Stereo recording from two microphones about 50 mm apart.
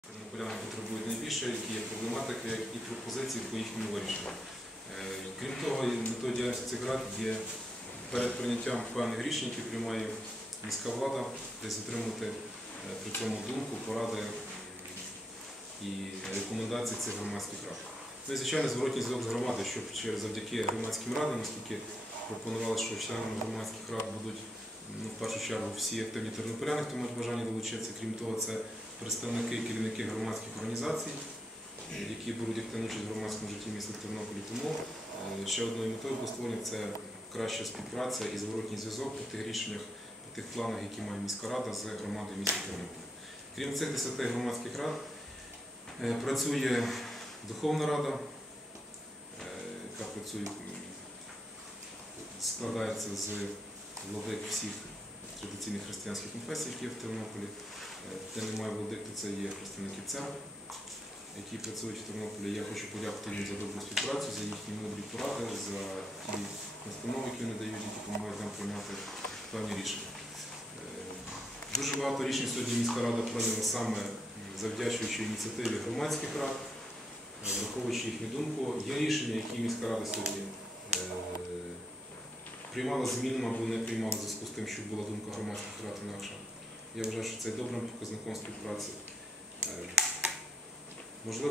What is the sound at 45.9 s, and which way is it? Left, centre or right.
A man's voice, centre.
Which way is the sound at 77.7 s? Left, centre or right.
Centre.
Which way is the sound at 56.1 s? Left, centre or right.
Centre.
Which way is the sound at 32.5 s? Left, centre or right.
Centre.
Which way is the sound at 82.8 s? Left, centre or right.
Centre.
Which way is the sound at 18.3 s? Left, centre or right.
Centre.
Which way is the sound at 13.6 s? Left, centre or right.
Centre.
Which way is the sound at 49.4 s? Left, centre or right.
Centre.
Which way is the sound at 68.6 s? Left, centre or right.
Centre.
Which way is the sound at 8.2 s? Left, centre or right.
Centre.